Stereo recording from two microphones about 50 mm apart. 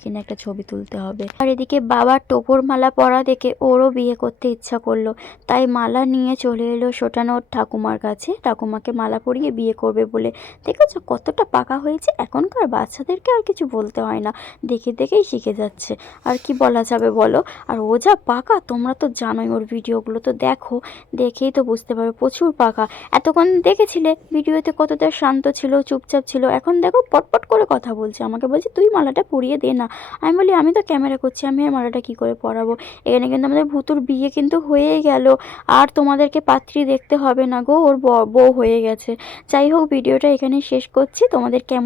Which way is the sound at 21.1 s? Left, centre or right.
Left.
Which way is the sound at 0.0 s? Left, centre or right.
Left.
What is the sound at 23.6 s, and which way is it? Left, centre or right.
Speech, left.